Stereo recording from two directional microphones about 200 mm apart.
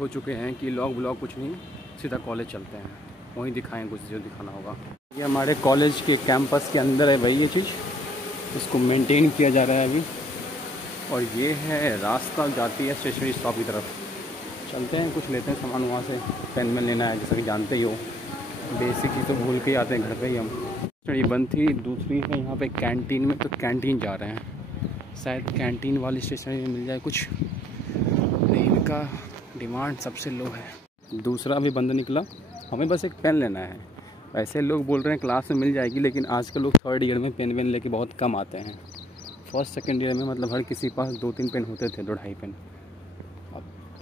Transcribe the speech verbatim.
हो चुके हैं कि लॉग ब्लॉग कुछ नहीं, सीधा कॉलेज चलते हैं, वहीं दिखाएं कुछ जो दिखाना होगा। ये हमारे कॉलेज के कैंपस के अंदर है भाई ये चीज़, इसको मेंटेन किया जा रहा है अभी। और ये है रास्ता जाती है स्टेशनरी शॉप की तरफ, चलते हैं कुछ लेते हैं सामान वहाँ से। पेन में लेना है, जैसा कि जानते ही हो, बेसिक चीज़ तो भूल के ही आते हैं घर पे ही हम। स्टडी बंद थी। दूसरी है यहाँ पे कैंटीन में, तो कैंटीन जा रहे हैं, शायद कैंटीन वाली स्टेशनरी में मिल जाए कुछ, नहीं इनका डिमांड सबसे लो है। दूसरा भी बंद निकला, हमें बस एक पेन लेना है। वैसे लोग बोल रहे हैं क्लास में मिल जाएगी, लेकिन आजकल लोग थर्ड ईयर में पेन वेन लेके बहुत कम आते हैं। फर्स्ट सेकंड ईयर में मतलब हर किसी के पास दो तीन पेन होते थे, दो ढाई पेन। अब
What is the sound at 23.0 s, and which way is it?
Speech, 15° left (ahead or behind).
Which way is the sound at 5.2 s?
15° left (ahead or behind).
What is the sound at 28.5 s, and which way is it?
Speech, 10° left (ahead or behind).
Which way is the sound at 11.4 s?
10° left (ahead or behind).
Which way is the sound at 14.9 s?
25° left (ahead or behind).